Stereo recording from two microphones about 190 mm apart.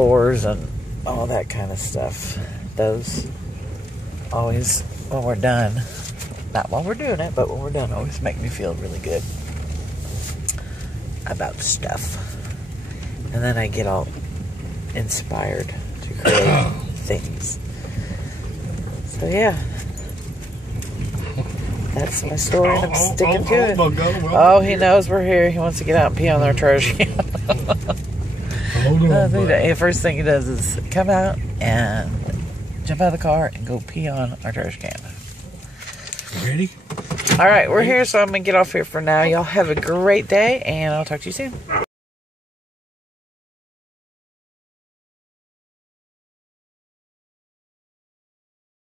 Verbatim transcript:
doors and all that kind of stuff. Those always, when we're done, not while we're doing it, but when we're done, always make me feel really good about stuff. And then I get all inspired to create things. So yeah, that's my story, and I'm sticking to it. Oh, he knows we're here. He wants to get out and pee on our trash can. The first thing he does is come out and jump out of the car and go pee on our trash can. Ready? All right, we're here, so I'm going to get off here for now. Y'all have a great day, and I'll talk to you soon.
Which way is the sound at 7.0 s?
20° left (ahead or behind).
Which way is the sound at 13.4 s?
10° left (ahead or behind).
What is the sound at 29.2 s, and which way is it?
Speech, 5° left (ahead or behind).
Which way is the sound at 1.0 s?
20° left (ahead or behind).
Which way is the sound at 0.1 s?
5° left (ahead or behind).